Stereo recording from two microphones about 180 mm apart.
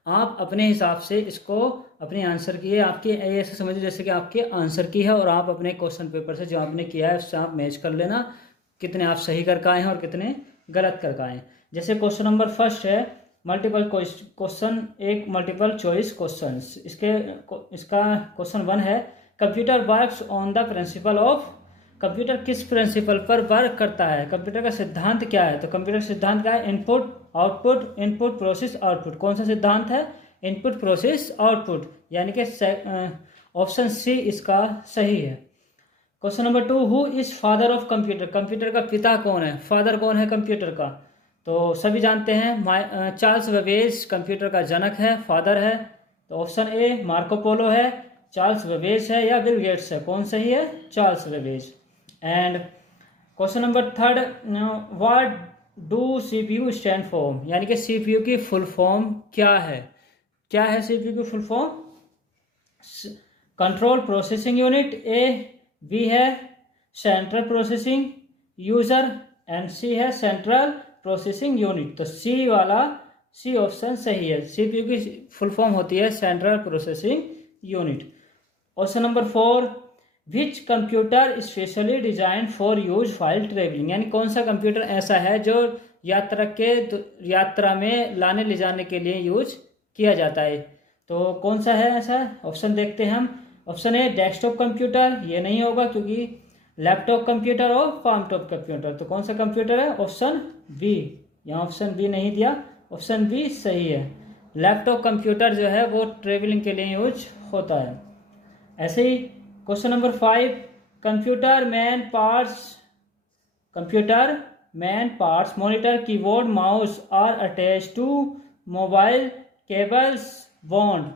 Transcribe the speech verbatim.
आप अपने हिसाब से इसको अपने आंसर की है आपके ऐसे समझिए जैसे कि आपके आंसर की है और आप अपने क्वेश्चन पेपर से जो आपने किया है उससे आप मैच कर लेना कितने आप सही करके आए हैं और कितने गलत करके आए हैं। जैसे क्वेश्चन नंबर फर्स्ट है मल्टीपल क्वेश्चन, एक मल्टीपल चॉइस क्वेश्चन। इसके इसका क्वेश्चन वन है computer works on the principle of, computer किस प्रिंसिपल पर वर्क करता है, कंप्यूटर का सिद्धांत क्या है। तो कंप्यूटर सिद्धांत क्या है, input output, input process output. कौन सा सिद्धांत है, इनपुट प्रोसेस आउटपुट, यानी कि ऑप्शन सी इसका सही है। Question number two who is father of computer, computer का पिता कौन है, फादर कौन है कंप्यूटर का। तो सभी जानते हैं चार्ल्स बेबेज कंप्यूटर का जनक है, फादर है। तो ऑप्शन ए मार्को पोलो है, चार्ल्स बेबेज है या बिल गेट्स है, कौन सही है, Charles Babbage. And question number third what do CPU stand for, यानी कि सीपीयू की फुल फॉर्म क्या है, क्या है सीपीयू की full form, control processing unit, A B है सेंट्रल प्रोसेसिंग यूजर एंड सी है सेंट्रल प्रोसेसिंग यूनिट। तो सी वाला सी ऑप्शन सही है, सीपीयू की फुल फॉर्म होती है central processing unit. Question number four which computer specially design for use file travelling, यानी कौन सा कंप्यूटर ऐसा है जो यात्रा के यात्रा में लाने ले जाने के लिए यूज किया जाता है। तो कौन सा है ऐसा, ऑप्शन देखते हैं हम। ऑप्शन ए डेस्कटॉप कंप्यूटर, ये नहीं होगा क्योंकि लैपटॉप कंप्यूटर और पामटॉप कंप्यूटर। तो कौन सा कंप्यूटर है, ऑप्शन बी, यहाँ ऑप्शन बी नहीं दिया, ऑप्शन बी सही है। लैपटॉप कंप्यूटर जो है वो ट्रेवलिंग के लिए यूज होता है। ऐसे ही question number five computer man parts, computer man parts monitor keyboard mouse are attach to mobile cables bond,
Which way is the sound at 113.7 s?
35° left (ahead or behind).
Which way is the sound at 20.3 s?
40° left (ahead or behind).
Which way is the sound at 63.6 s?
35° left (ahead or behind).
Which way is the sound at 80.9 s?
35° left (ahead or behind).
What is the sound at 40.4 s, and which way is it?
Speech, 45° left (ahead or behind).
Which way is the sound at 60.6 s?
65° left (ahead or behind).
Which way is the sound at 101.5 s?
35° left (ahead or behind).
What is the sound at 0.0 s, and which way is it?
Speech, 60° left (ahead or behind).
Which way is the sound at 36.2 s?
35° left (ahead or behind).